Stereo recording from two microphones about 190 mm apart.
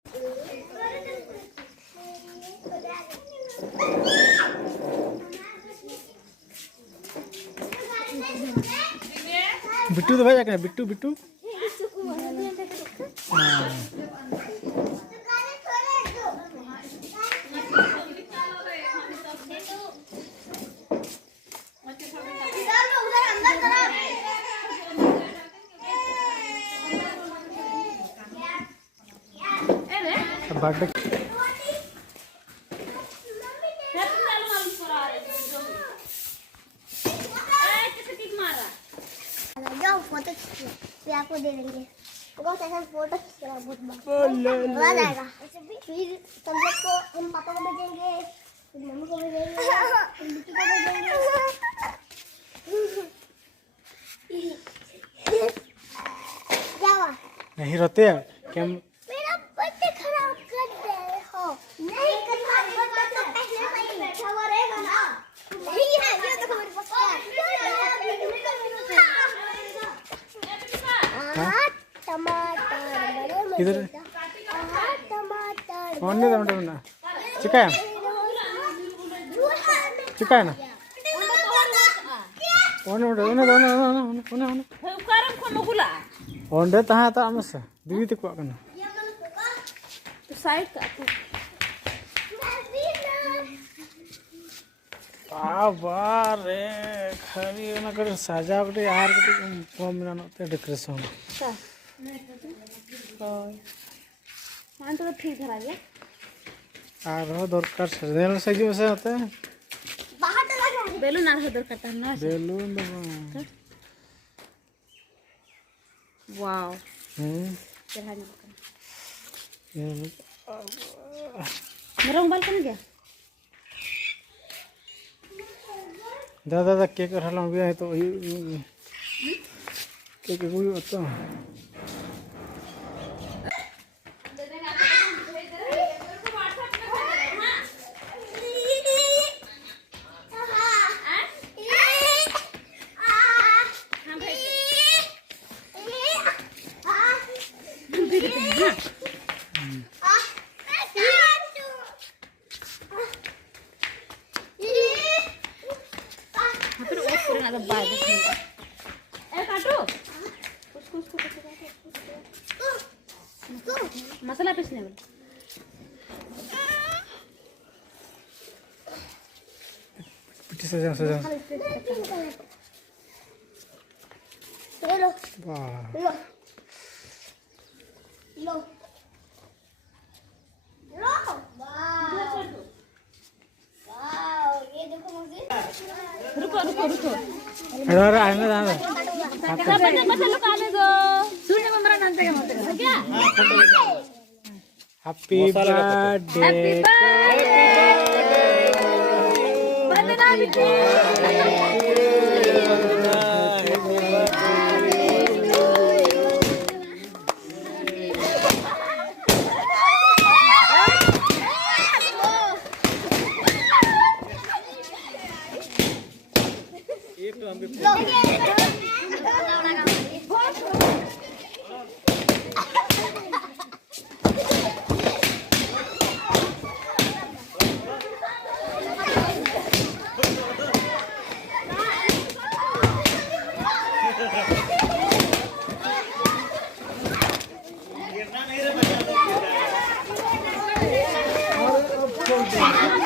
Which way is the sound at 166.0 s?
40° right (ahead or behind).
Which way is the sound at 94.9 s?
Centre (ahead or behind).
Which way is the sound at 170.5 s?
10° left (ahead or behind).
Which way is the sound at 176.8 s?
Centre (ahead or behind).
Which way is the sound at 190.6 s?
10° right (ahead or behind).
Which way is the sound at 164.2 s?
25° left (ahead or behind).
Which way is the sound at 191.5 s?
50° left (ahead or behind).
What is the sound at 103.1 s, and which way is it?
Speech, 30° right (ahead or behind).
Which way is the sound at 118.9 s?
Centre (ahead or behind).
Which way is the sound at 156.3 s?
35° right (ahead or behind).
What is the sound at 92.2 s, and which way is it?
Clapping, 20° right (ahead or behind).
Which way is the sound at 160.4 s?
50° right (ahead or behind).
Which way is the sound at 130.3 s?
10° right (ahead or behind).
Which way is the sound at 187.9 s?
5° right (ahead or behind).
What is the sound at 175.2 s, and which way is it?
A woman's voice, centre (ahead or behind).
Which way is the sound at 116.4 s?
20° right (ahead or behind).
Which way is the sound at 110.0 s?
25° right (ahead or behind).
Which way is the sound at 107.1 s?
Centre (ahead or behind).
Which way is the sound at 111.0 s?
70° right (ahead or behind).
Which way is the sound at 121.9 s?
35° right (ahead or behind).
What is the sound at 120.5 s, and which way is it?
Speech, centre (ahead or behind).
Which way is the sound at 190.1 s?
20° right (ahead or behind).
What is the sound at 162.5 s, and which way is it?
Dog, 35° right (ahead or behind).